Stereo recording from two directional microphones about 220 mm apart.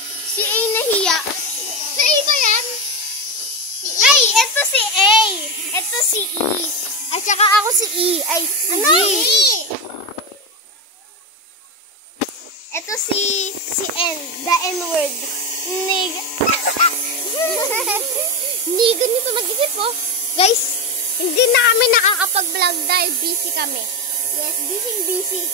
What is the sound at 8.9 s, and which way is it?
Speech, 30° left (ahead or behind).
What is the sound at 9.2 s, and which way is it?
A child's voice, 45° left (ahead or behind).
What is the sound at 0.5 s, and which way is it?
Child singing, 5° left (ahead or behind).